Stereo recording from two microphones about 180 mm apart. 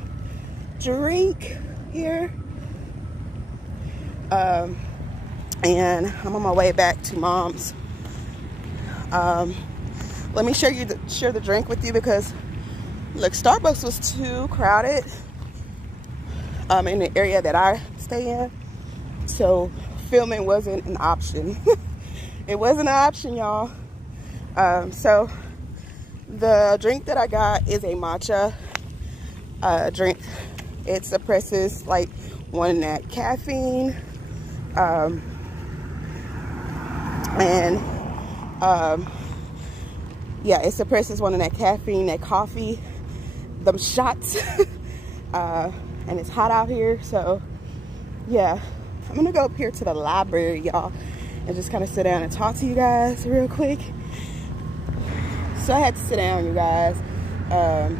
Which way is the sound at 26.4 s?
Centre (ahead or behind).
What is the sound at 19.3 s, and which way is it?
Speech, 5° right (ahead or behind).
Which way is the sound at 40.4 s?
15° right (ahead or behind).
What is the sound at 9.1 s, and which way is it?
A woman's voice, 10° right (ahead or behind).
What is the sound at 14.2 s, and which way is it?
Speech, 35° right (ahead or behind).